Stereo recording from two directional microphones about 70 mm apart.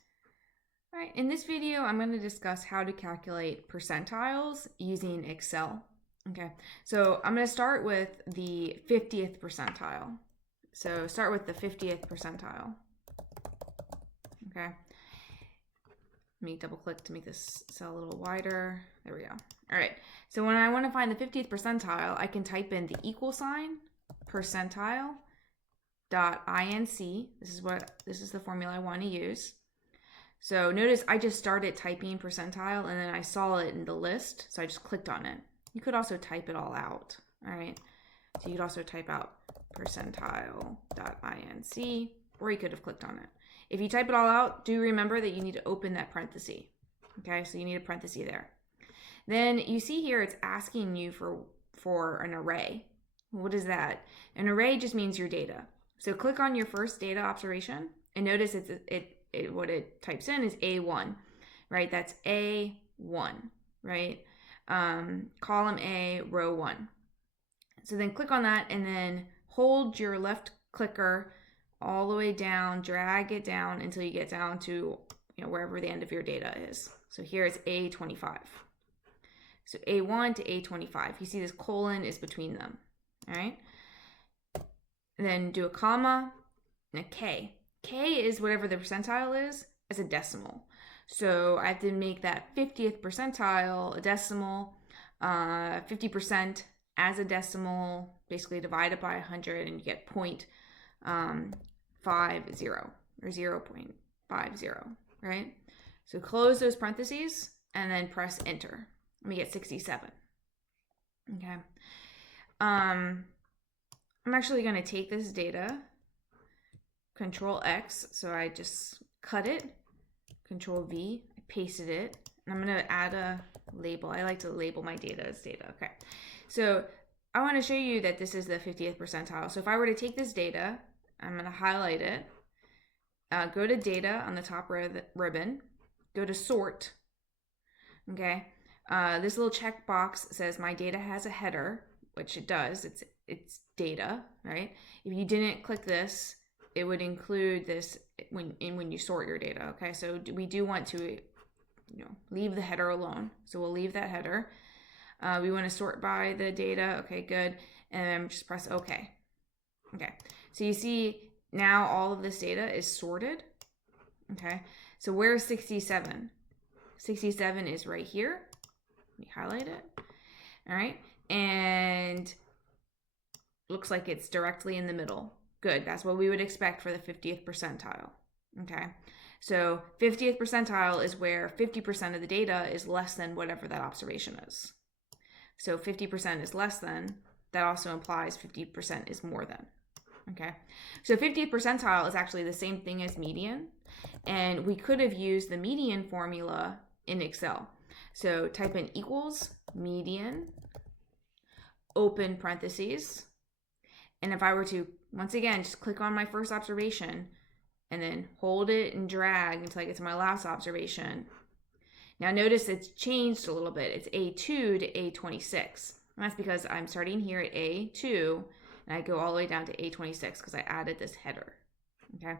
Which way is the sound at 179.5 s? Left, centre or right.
Centre.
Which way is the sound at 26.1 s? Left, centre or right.
Right.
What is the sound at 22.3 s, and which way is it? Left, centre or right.
A woman's voice, right.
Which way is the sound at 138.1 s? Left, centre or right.
Centre.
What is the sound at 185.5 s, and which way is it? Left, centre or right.
A woman's voice, right.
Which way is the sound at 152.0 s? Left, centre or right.
Right.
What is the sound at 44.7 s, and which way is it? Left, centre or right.
A woman's voice, centre.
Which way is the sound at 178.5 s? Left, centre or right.
Centre.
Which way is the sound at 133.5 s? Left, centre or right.
Centre.